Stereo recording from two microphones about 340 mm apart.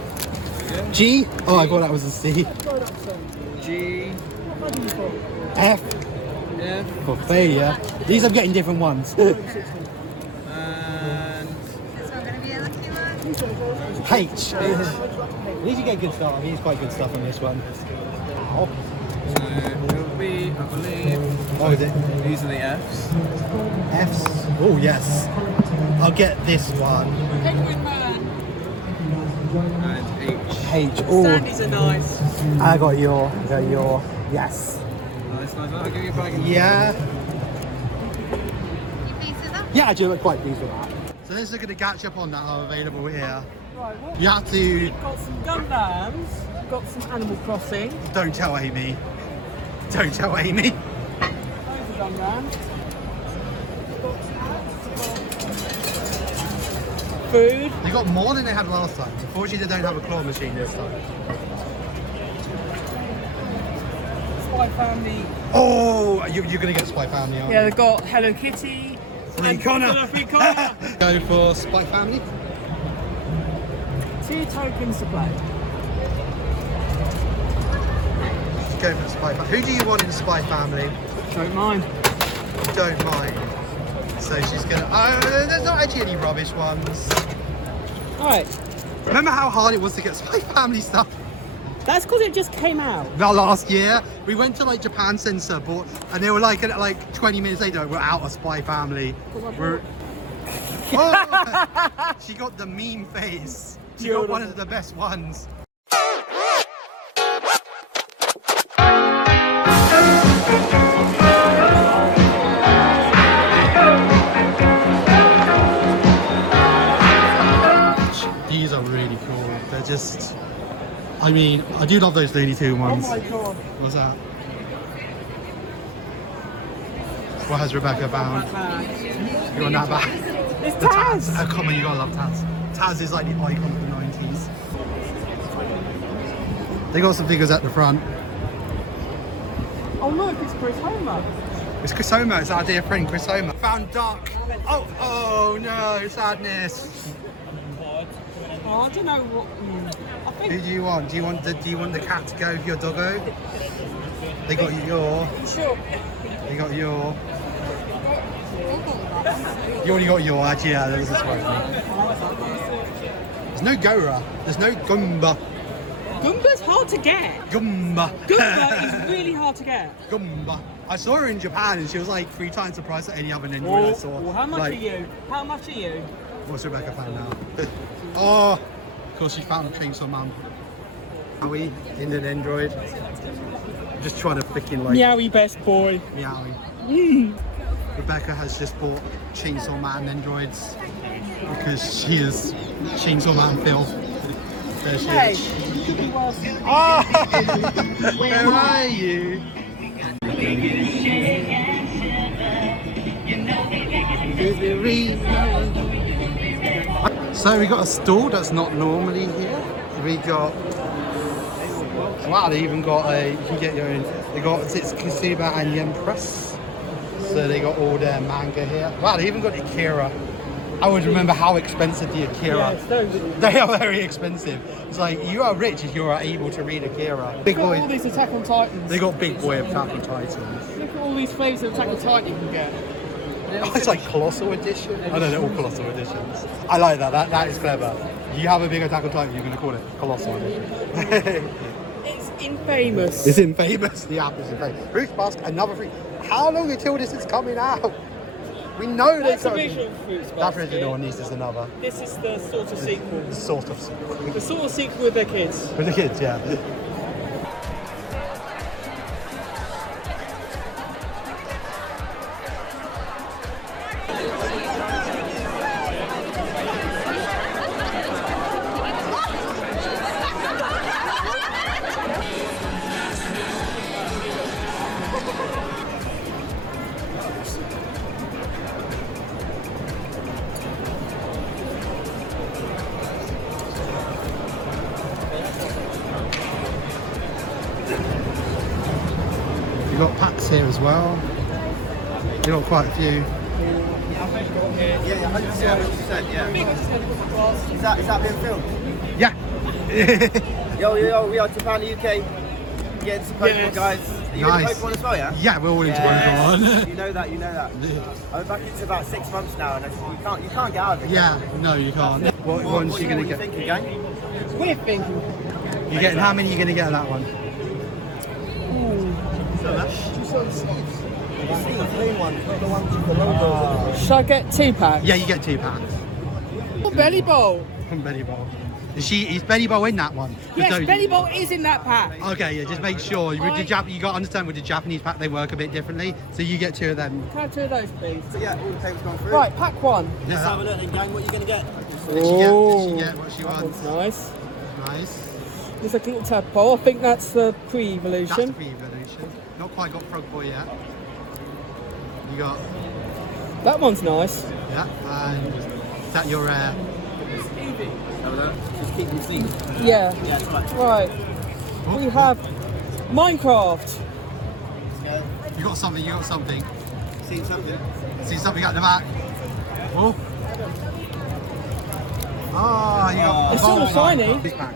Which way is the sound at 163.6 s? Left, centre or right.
Centre.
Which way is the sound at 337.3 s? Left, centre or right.
Centre.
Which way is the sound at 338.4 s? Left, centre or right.
Centre.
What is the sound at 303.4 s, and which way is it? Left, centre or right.
Speech, right.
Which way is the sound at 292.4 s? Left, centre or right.
Centre.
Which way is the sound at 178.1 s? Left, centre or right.
Centre.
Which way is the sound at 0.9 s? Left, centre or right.
Centre.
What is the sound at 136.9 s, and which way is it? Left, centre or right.
Speech, centre.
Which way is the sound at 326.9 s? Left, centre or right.
Right.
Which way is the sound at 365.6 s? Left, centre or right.
Centre.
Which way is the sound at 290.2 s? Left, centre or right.
Centre.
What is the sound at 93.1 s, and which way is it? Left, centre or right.
A man's voice, centre.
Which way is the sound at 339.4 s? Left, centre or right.
Centre.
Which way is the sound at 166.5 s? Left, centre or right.
Left.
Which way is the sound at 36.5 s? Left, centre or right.
Right.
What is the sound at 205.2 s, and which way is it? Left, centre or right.
Music, centre.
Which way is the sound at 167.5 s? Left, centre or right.
Centre.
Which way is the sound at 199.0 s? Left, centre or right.
Centre.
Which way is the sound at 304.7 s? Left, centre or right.
Centre.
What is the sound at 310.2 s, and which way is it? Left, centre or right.
A man's voice, centre.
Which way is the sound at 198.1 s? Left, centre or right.
Left.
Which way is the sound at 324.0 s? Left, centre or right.
Centre.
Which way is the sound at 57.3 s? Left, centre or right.
Centre.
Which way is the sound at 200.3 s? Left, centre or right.
Centre.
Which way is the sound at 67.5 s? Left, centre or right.
Right.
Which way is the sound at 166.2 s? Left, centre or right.
Centre.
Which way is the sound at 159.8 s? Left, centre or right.
Centre.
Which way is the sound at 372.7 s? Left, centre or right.
Centre.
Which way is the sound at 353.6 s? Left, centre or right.
Centre.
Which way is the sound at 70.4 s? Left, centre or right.
Centre.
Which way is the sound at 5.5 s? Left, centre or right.
Centre.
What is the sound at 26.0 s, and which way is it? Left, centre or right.
Speech, right.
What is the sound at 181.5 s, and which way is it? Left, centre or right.
Speech, centre.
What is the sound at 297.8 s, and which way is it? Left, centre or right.
Speech, centre.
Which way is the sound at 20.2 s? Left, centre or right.
Centre.